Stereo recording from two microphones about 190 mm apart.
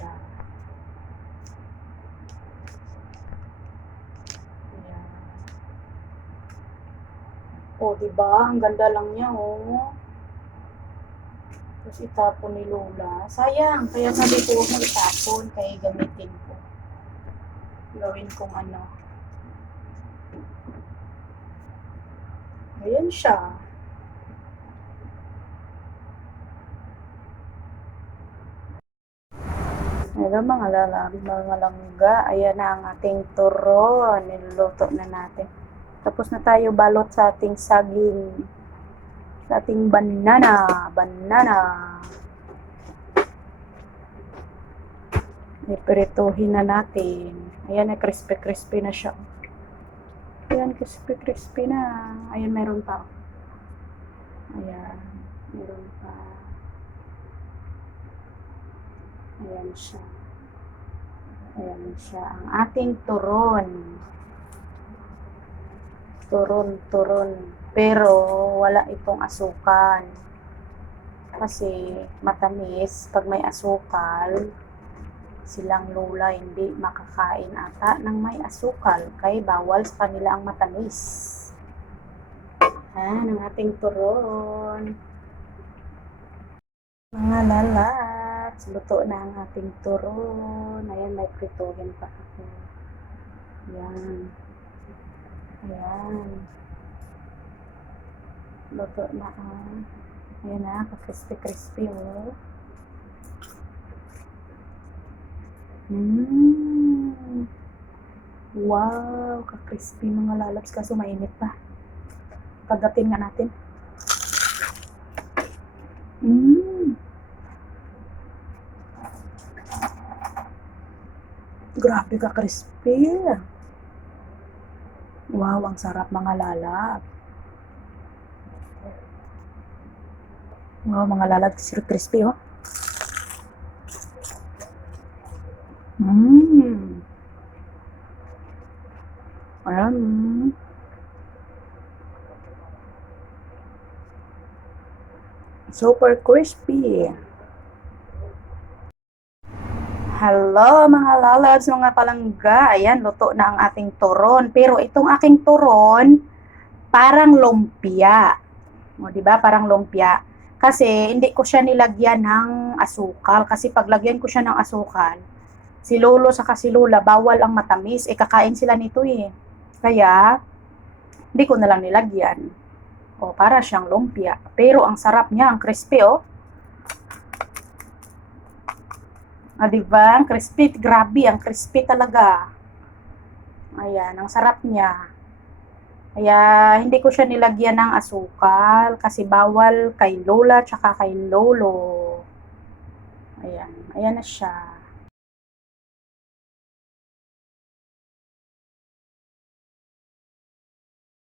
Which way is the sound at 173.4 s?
15° right (ahead or behind).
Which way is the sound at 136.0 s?
Centre (ahead or behind).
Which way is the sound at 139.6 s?
5° right (ahead or behind).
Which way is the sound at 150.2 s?
20° right (ahead or behind).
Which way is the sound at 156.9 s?
15° right (ahead or behind).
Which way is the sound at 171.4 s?
10° right (ahead or behind).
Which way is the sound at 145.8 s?
5° right (ahead or behind).